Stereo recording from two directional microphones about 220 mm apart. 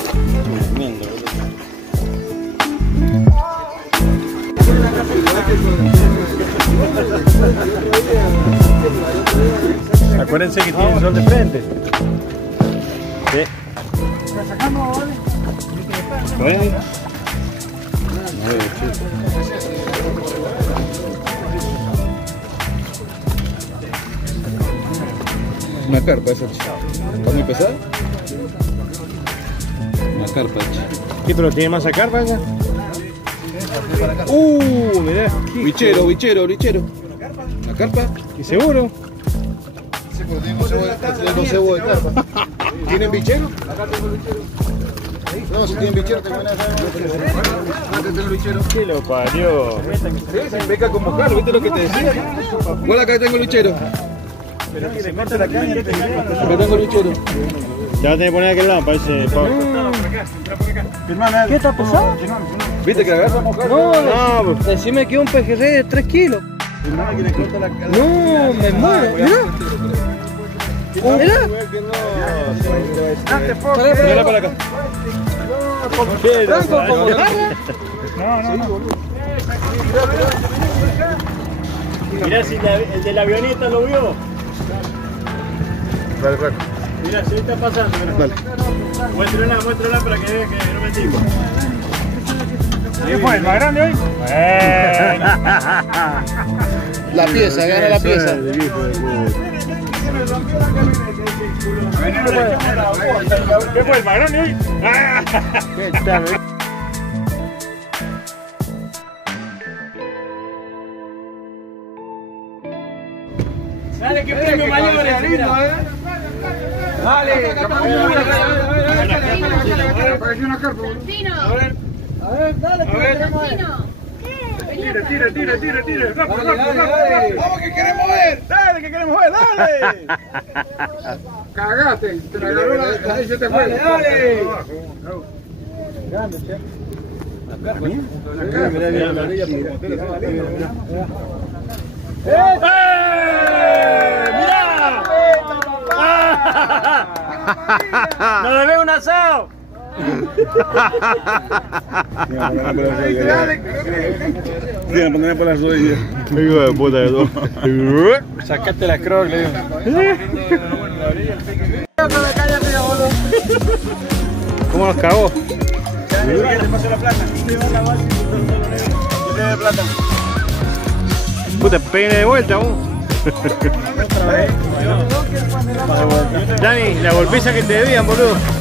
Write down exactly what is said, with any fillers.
Acuérdense que tienen sol de frente. Sí. ¿Pueden? Una carpa esa, ¿está muy pesada? Una carpa hecha. ¿Qué tú lo tienes más a carpa ya? Uh, mirá. Bichero, bichero, bichero. ¿Una carpa? ¿Y seguro? Sí, porque tenemos cebo de carpa. ¿Tienen bichero? Acá tengo bichero. No, si tienen bichero, tengo una acá. Acá tengo bichero. ¿Qué lo parió? Beca como Carlos, ¿viste lo que te decía? Bueno, acá tengo el bichero. Pero que le corta la caña, te acá tengo el bichero. Ya vas a tener que poner aquel lado, parece. ¿Qué está pesado? ¿Viste que la agarra mojada? No, no, pues encima quedó un pejerrey de tres kilos. No, me muero, mirá. Mirá. Mirá para acá. ¿Franco como de barra? No, no, no. Mirá si el de la avioneta lo vio. Dale, dale. Mirá, se está pasando. Dale. Muéstrala, muéstrala para que vean que no mentimos. ¿Qué fue? ¿El más grande hoy? Bueno. La pieza, gana la pieza. ¿Qué fue? ¿El más grande hoy? ¿Qué tal? Dale, que premio mayor es lindo, eh. Dale, apareció una carpa. A ver, a ver, dale, a ver. Tira, tira, tira, tira, tira. Rápido, rápido, rápido. Vamos que queremos ver. Dale, que queremos ver, dale. Cagaste, te la agarró la, ahí se te fue. Dale, dale. Grande, che. La carpa. La carpa, mirá, mirá, mirá, mirá. ¡Eh! ¡Mirá! ¡No le veo un asado! Tiene que poner por las rodillas. Hijo de puta de todo. Sacaste la croc, le digo. ¿Cómo nos cagó? Ya te pasó la plata. Yo te doy plata. Puta, pegué de vuelta, vos. Otra vez. Dani, la golpiza que te debían, boludo.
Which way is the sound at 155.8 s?
Centre (ahead or behind).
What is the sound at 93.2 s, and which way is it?
Speech, centre (ahead or behind).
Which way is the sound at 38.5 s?
35° left (ahead or behind).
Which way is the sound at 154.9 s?
50° right (ahead or behind).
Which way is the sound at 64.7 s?
30° left (ahead or behind).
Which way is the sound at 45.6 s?
50° left (ahead or behind).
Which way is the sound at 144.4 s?
30° right (ahead or behind).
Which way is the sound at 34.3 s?
30° left (ahead or behind).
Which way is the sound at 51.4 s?
45° left (ahead or behind).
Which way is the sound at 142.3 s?
30° right (ahead or behind).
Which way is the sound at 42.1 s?
40° left (ahead or behind).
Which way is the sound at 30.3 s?
50° left (ahead or behind).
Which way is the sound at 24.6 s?
Centre (ahead or behind).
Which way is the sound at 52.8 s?
50° left (ahead or behind).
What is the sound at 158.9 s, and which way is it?
Speech, 5° right (ahead or behind).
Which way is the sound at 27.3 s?
50° left (ahead or behind).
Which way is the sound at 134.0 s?
50° right (ahead or behind).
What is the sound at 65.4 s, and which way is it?
Speech, 45° left (ahead or behind).